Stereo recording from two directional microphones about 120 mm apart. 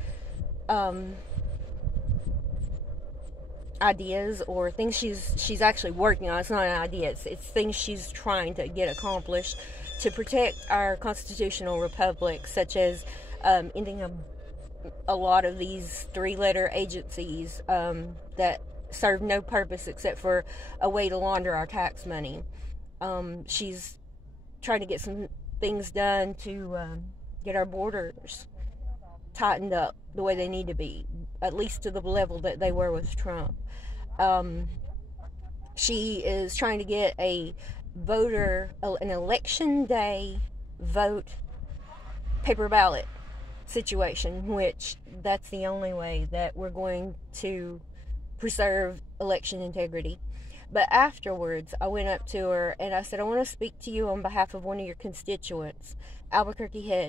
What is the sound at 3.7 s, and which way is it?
Speech, 15° right (ahead or behind).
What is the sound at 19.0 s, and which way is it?
Speech, 20° right (ahead or behind).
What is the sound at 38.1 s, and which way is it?
A woman's voice, 20° right (ahead or behind).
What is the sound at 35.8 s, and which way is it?
Speech, 20° right (ahead or behind).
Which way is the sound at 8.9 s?
25° right (ahead or behind).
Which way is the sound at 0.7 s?
15° right (ahead or behind).